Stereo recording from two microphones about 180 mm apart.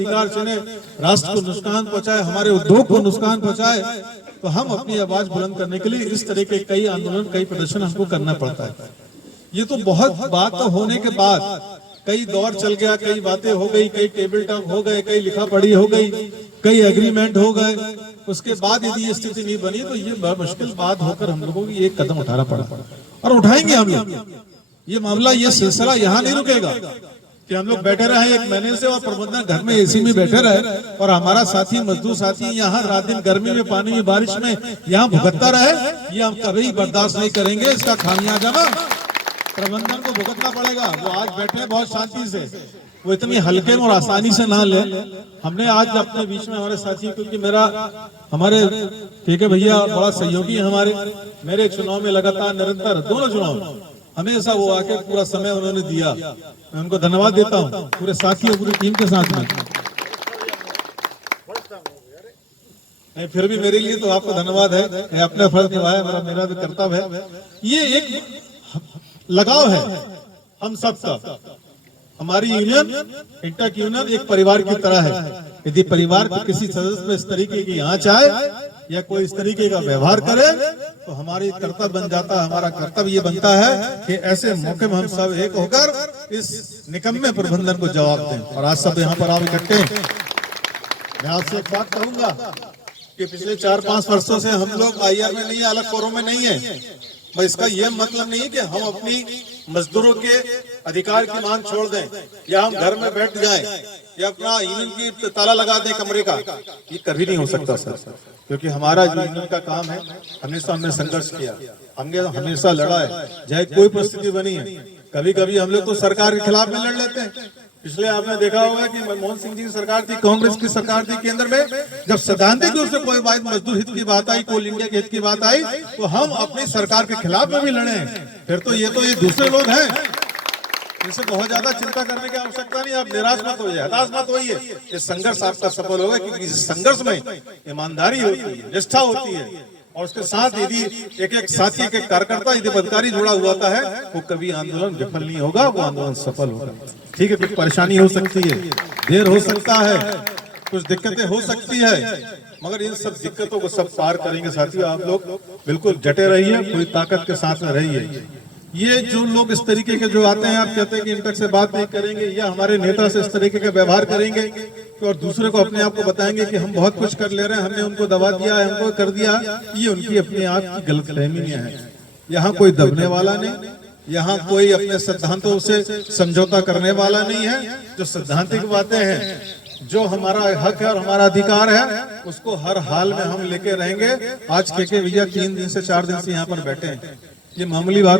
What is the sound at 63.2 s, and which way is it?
A man's voice, 30° left (ahead or behind).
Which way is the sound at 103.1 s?
35° left (ahead or behind).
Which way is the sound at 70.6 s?
30° left (ahead or behind).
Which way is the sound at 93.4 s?
40° left (ahead or behind).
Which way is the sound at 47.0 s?
30° left (ahead or behind).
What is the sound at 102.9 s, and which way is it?
A man's voice, 20° left (ahead or behind).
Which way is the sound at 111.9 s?
25° left (ahead or behind).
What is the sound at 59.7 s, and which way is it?
Pour, 50° right (ahead or behind).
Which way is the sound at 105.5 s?
25° left (ahead or behind).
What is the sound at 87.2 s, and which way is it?
A man's voice, 35° left (ahead or behind).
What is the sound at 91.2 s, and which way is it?
A man's voice, 40° left (ahead or behind).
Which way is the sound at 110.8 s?
5° left (ahead or behind).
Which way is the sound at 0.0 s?
30° left (ahead or behind).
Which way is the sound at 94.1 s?
35° left (ahead or behind).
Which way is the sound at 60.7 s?
45° right (ahead or behind).